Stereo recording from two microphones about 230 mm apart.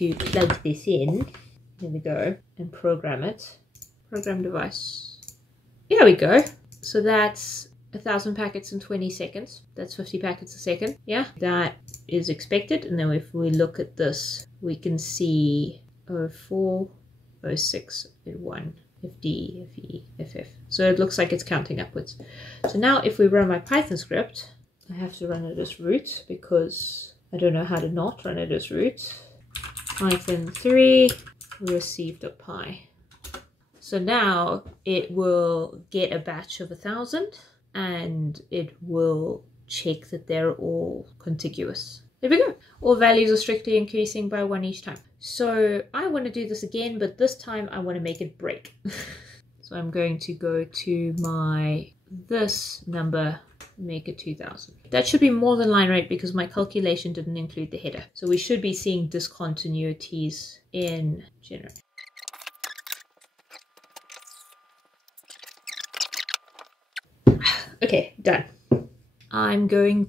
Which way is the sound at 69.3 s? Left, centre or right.
Centre.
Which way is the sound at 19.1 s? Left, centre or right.
Centre.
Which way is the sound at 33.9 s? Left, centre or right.
Centre.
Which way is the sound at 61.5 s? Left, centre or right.
Centre.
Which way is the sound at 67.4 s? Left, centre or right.
Centre.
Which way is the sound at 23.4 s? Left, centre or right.
Centre.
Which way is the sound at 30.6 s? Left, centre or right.
Centre.